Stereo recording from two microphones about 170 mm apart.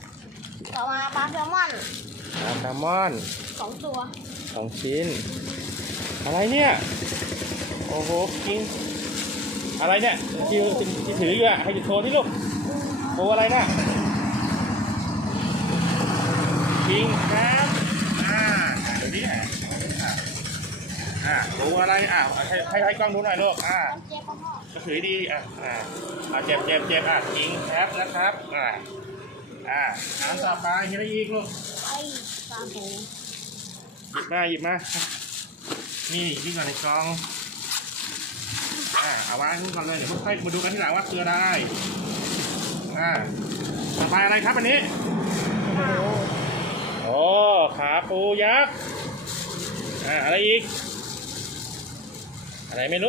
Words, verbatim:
ต่อมาปลาแซลมอนปลาแซลมอนสองตัวสองชิ้นอะไรเนี่ยโอ้โหกินอะไรเนี่ยที่ที่ถืออยู่อะให้โชว์ที่ลูกโอ้อะไรเนี่ยกินครับอ่าเดี๋ยวนี้อ่าโอ้อะไรอ่าให้ให้ให้กล้องดูหน่อยลูกอ่าก็ถือดีอ่าอ่าเจ็บเจ็บเจ็บอ่ะกินครับนะครับอ่าอ่าอ่านต่อไปเฮียอีกลูกไอ้ปลาโบหยิบมาหยิบมานี่นี่ก่อนในกล่องอ่าเอาวางก่อนเลยเดี๋ยวค่อยมาดูกันทีหลังว่าคืออะไรอ่าต่อไปอะไรครับอันนี้โอ้ขาปูยักษ์อ่าอะไรอีกอะไรไม่รู้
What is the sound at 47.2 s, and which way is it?
Speech, 45° right (ahead or behind).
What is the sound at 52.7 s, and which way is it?
Speech, 45° right (ahead or behind).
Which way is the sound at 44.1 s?
70° right (ahead or behind).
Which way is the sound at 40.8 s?
70° right (ahead or behind).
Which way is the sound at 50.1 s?
45° right (ahead or behind).